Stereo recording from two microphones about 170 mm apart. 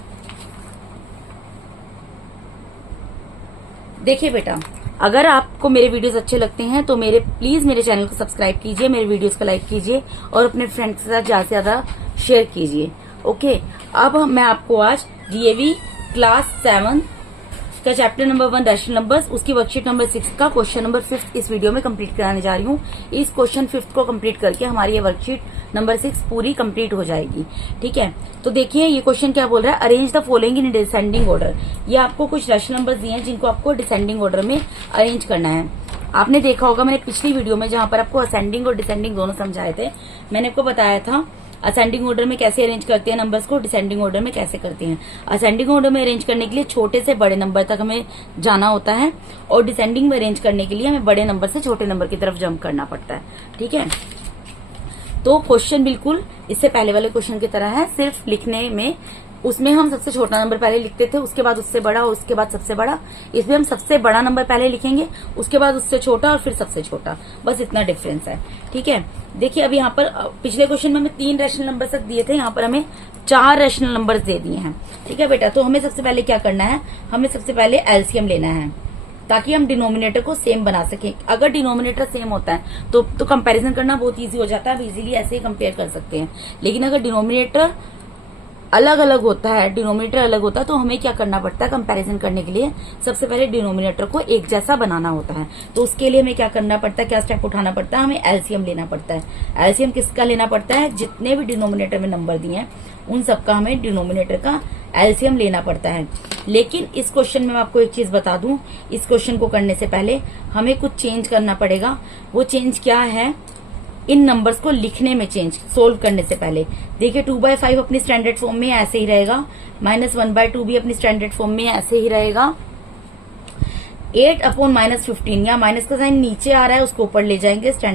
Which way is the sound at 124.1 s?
45° right (ahead or behind).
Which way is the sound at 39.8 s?
25° right (ahead or behind).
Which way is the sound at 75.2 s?
40° right (ahead or behind).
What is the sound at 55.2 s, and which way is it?
A woman's voice, 30° right (ahead or behind).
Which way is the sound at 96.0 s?
45° right (ahead or behind).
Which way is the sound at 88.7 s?
20° right (ahead or behind).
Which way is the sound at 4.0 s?
55° right (ahead or behind).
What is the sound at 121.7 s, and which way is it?
A woman's voice, 25° right (ahead or behind).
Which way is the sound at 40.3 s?
35° right (ahead or behind).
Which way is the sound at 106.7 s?
40° right (ahead or behind).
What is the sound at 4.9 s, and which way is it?
A woman's voice, 10° right (ahead or behind).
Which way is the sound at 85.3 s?
45° right (ahead or behind).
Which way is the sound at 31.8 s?
35° right (ahead or behind).